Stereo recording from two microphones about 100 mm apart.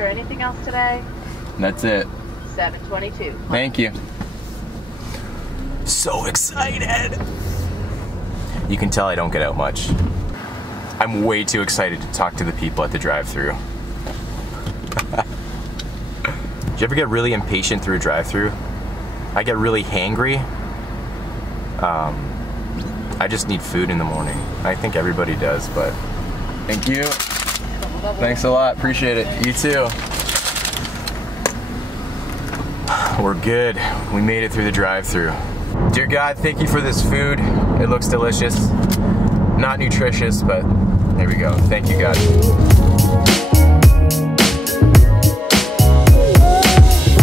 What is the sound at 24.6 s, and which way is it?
Speech, 25° left (ahead or behind).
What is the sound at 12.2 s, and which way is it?
Speech, 25° left (ahead or behind).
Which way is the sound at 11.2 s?
40° left (ahead or behind).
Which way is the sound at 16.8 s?
35° left (ahead or behind).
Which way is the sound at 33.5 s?
35° left (ahead or behind).